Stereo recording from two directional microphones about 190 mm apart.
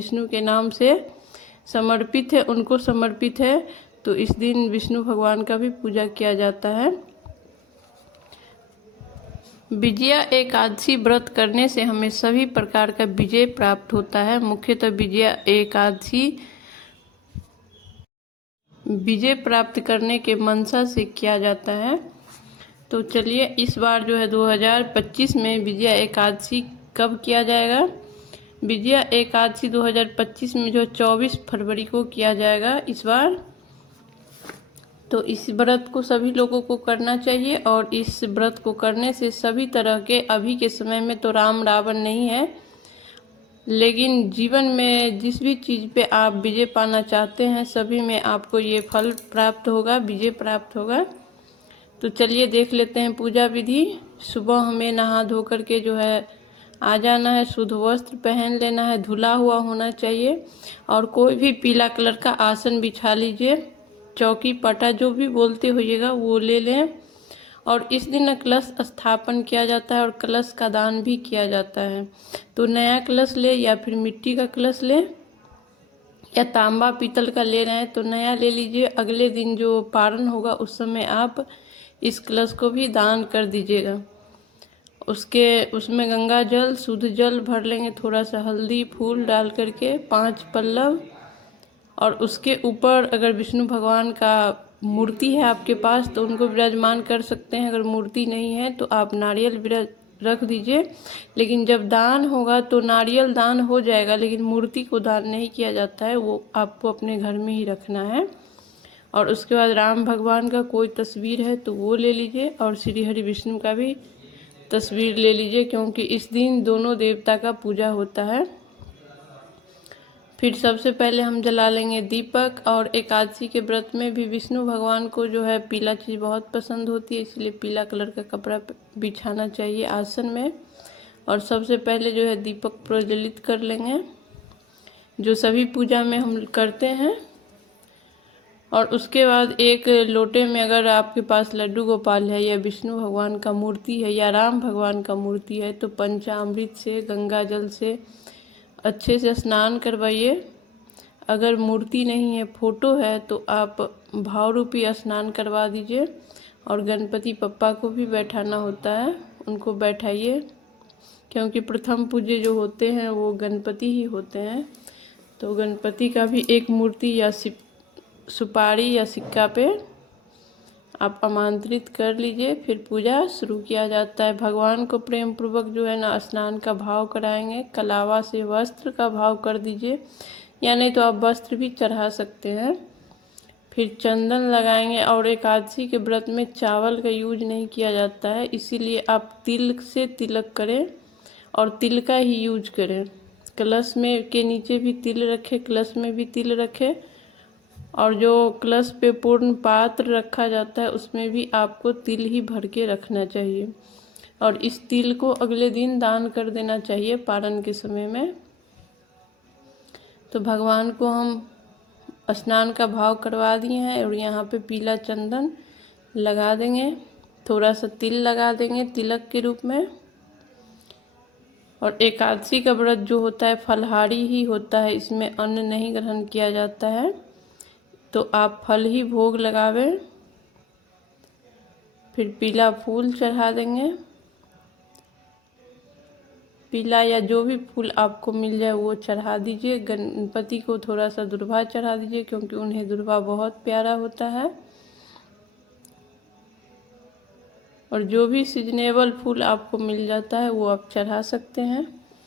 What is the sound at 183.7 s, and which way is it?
A woman's voice, 35° left (ahead or behind).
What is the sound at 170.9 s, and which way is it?
A woman's voice, 35° left (ahead or behind).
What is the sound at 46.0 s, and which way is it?
Speech, 40° left (ahead or behind).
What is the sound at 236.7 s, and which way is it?
Speech, 35° left (ahead or behind).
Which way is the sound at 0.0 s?
35° left (ahead or behind).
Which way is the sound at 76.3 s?
40° left (ahead or behind).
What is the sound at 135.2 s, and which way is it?
A woman's voice, 35° left (ahead or behind).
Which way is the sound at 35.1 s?
35° left (ahead or behind).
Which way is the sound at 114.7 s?
35° left (ahead or behind).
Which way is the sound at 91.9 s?
35° left (ahead or behind).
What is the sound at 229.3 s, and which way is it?
Speech, 35° left (ahead or behind).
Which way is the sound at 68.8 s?
35° left (ahead or behind).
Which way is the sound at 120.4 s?
35° left (ahead or behind).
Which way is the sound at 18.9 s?
45° left (ahead or behind).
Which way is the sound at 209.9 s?
35° left (ahead or behind).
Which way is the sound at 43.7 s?
35° left (ahead or behind).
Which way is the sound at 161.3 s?
35° left (ahead or behind).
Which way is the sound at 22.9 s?
40° left (ahead or behind).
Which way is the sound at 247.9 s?
35° left (ahead or behind).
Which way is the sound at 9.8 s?
55° left (ahead or behind).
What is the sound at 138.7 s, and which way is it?
Speech, 30° left (ahead or behind).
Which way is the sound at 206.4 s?
30° left (ahead or behind).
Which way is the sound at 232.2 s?
35° left (ahead or behind).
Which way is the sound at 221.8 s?
35° left (ahead or behind).